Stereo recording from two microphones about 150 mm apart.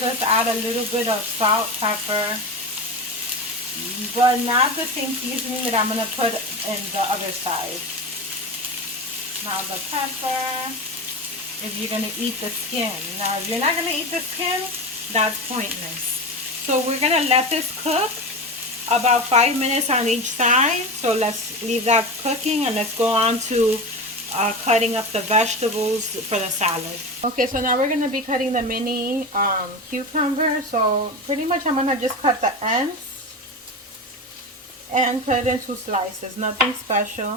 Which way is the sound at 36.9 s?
55° right (ahead or behind).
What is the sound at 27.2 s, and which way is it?
Speech, 60° right (ahead or behind).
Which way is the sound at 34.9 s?
55° right (ahead or behind).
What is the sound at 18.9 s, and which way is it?
Speech, 45° right (ahead or behind).